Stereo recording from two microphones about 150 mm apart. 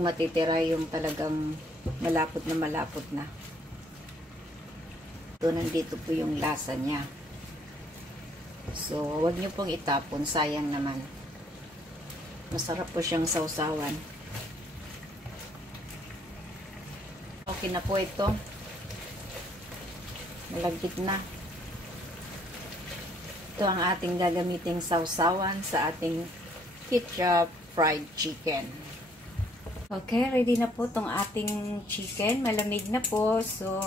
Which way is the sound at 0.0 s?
30° right (ahead or behind).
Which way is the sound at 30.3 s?
15° left (ahead or behind).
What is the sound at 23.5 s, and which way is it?
A woman's voice, 25° right (ahead or behind).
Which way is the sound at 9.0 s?
25° right (ahead or behind).